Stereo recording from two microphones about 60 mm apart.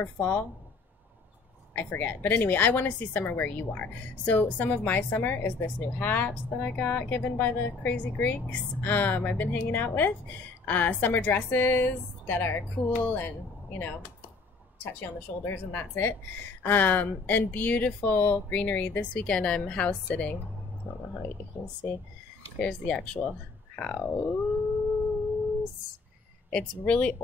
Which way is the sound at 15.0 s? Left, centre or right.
Left.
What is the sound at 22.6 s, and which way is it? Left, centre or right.
Speech, centre.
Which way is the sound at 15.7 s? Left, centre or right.
Left.